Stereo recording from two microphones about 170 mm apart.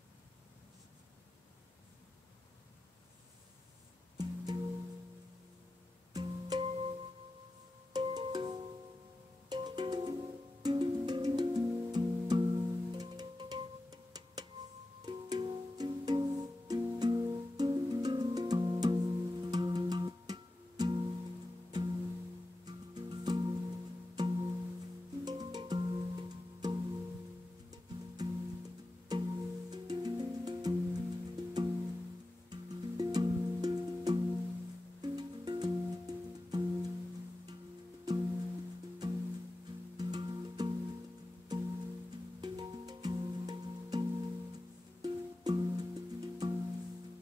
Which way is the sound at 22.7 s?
25° right (ahead or behind).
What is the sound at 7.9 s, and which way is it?
Music, 25° right (ahead or behind).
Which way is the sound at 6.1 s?
25° right (ahead or behind).